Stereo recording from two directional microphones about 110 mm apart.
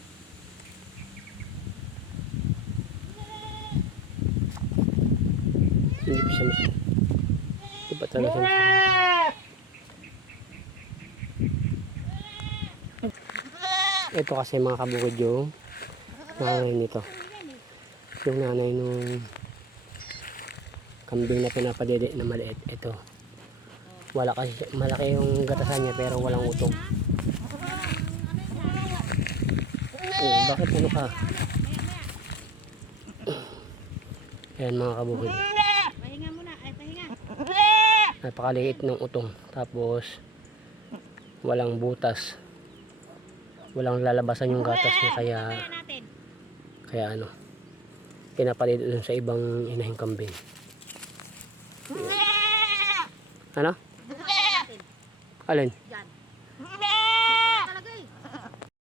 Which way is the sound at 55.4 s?
10° right (ahead or behind).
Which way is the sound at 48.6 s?
10° right (ahead or behind).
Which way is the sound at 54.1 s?
Centre (ahead or behind).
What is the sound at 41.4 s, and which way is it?
Speech, 10° right (ahead or behind).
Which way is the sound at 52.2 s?
30° right (ahead or behind).